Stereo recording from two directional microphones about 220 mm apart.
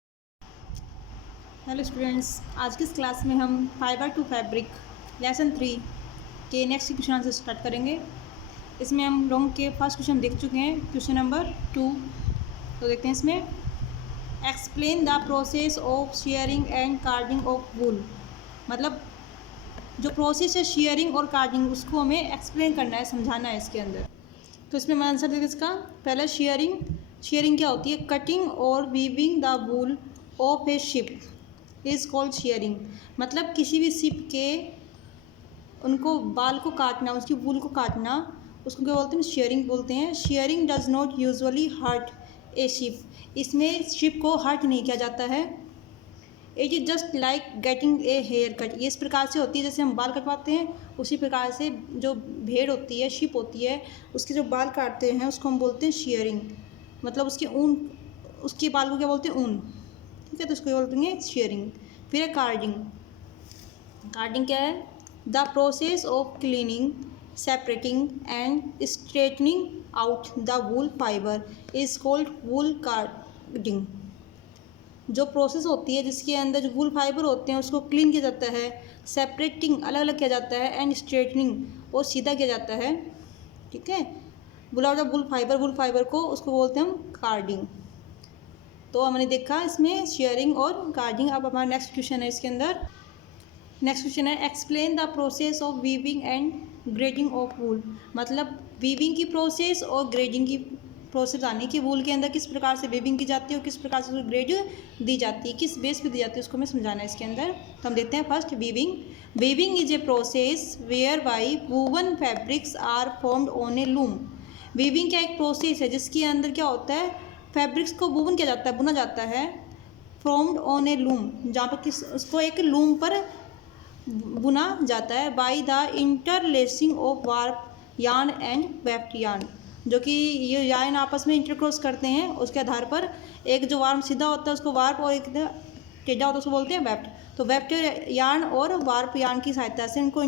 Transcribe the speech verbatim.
Hello students, आज की इस क्लास में हम fibre to fabric lesson three के नेक्स्ट क्वेश्चन आंसर स्टार्ट करेंगे। इसमें हम लोग के फर्स्ट क्वेश्चन देख चुके हैं, क्वेश्चन नंबर टू। तो देखते हैं इसमें, explain the process of sharing and carding of wool. मतलब जो प्रोसेस है शेयरिंग और कार्डिंग, उसको हमें एक्सप्लेन करना है, समझाना है इसके अंदर। तो इसमें मैं आंसर देखें इसका। पहला शेयरिंग शेयरिंग क्या होती है? कटिंग और weaving the wool of A ship is called sharing. मतलब किसी भी शिप के उनको बाल को काटना, उसकी वूल को काटना, उसको क्या बोलते हैं? शेयरिंग बोलते हैं। Sharing does not usually hurt A ship. इसमें शिप को हर्ट नहीं किया जाता है। It is just like getting a hair cut. ये इस प्रकार से होती है जैसे हम बाल कटवाते हैं, उसी प्रकार से जो भेड़ होती है, शिप होती है, उसके जो बाल काटते हैं उसको हम बोलते हैं शेयरिंग। मतलब उसके ऊन, उसके बाल को क्या बोलते हैं? ऊन। ठीक है, तो उसको बोलते हैं शेयरिंग। फिर है कार्डिंग। कार्डिंग क्या है? The process of cleaning, separating and straightening out the wool fibre is called wool carding. जो प्रोसेस होती है जिसके अंदर जो वूल फाइबर होते हैं उसको क्लीन किया जाता है, सेपरेटिंग अलग अलग किया जाता है, एंड स्ट्रेटनिंग और सीधा किया जाता है। ठीक है, बुला जाओ वूल फाइबर, वूल फाइबर को उसको बोलते हैं हम कार्डिंग। तो हमने देखा इसमें शेयरिंग और कार्डिंग। अब हमारा नेक्स्ट क्वेश्चन है इसके अंदर। नेक्स्ट क्वेश्चन है, explain the process of weaving and grading of wool. मतलब वीविंग की प्रोसेस और ग्रेडिंग की प्रोसेस आने की, वूल के अंदर किस प्रकार से वीविंग की जाती है और किस प्रकार से ग्रेड दी जाती है, किस बेस पे दी जाती है, उसको हमें समझाना है इसके अंदर। तो हम देखते हैं first weaving. Weaving is a process where by woven fabrics are formed on A loom. Weaving क्या एक प्रोसेस है जिसके अंदर क्या होता है? फैब्रिक्स को वूवन किया जाता है, बुना जाता है, फॉर्म्ड ऑन ए लूम, जहाँ पर किस उसको एक लूम पर बुना जाता है, by the interlacing of warp yarn and weft yarn. जो कि ये यार्न आपस में इंटरक्रॉस करते हैं, उसके आधार पर एक जो वार्प सीधा होता है उसको वार्प, और एक टेढ़ा होता है उसको बोलते हैं वेफ्ट। तो वेफ्ट यार्न और वार्प यार्न की सहायता से इनको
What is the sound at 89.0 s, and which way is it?
A woman's voice, 15° left (ahead or behind).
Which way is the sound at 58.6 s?
15° left (ahead or behind).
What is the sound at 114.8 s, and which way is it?
A woman's voice, 10° left (ahead or behind).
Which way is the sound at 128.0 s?
10° left (ahead or behind).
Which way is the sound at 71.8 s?
15° left (ahead or behind).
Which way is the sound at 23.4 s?
10° left (ahead or behind).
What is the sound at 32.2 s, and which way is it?
A woman's voice, 10° left (ahead or behind).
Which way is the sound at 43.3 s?
5° left (ahead or behind).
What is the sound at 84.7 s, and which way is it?
A woman's voice, 15° left (ahead or behind).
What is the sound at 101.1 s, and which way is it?
A woman's voice, 25° left (ahead or behind).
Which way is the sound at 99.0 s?
15° left (ahead or behind).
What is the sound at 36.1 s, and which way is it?
A woman's voice, 15° left (ahead or behind).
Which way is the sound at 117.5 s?
15° left (ahead or behind).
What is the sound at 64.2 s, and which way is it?
A woman's voice, 15° left (ahead or behind).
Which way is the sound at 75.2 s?
10° left (ahead or behind).